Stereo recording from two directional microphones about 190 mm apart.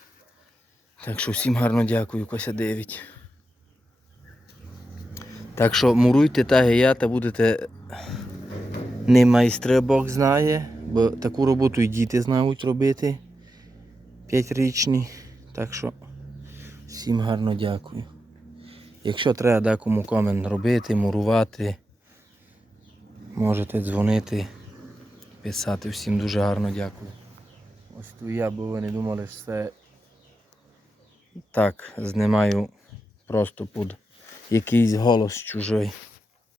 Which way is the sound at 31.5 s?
5° left (ahead or behind).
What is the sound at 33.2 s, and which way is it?
Speech, 10° left (ahead or behind).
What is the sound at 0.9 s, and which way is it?
Speech, 5° left (ahead or behind).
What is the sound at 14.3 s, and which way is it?
Speech, 15° right (ahead or behind).